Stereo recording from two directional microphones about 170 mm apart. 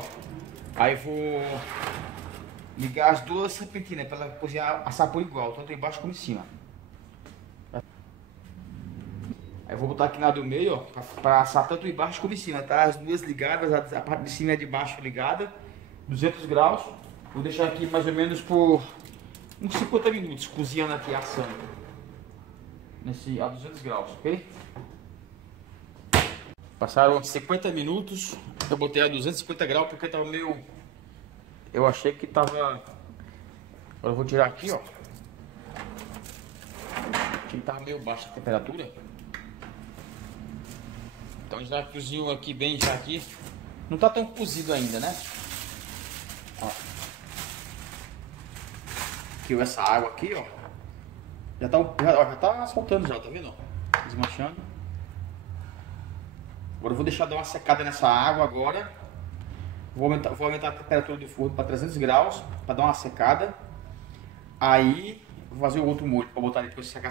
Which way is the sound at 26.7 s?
60° right (ahead or behind).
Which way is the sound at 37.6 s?
70° right (ahead or behind).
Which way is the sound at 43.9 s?
65° right (ahead or behind).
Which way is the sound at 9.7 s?
50° right (ahead or behind).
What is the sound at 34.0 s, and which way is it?
Speech, 65° right (ahead or behind).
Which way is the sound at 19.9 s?
45° right (ahead or behind).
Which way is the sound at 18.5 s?
45° right (ahead or behind).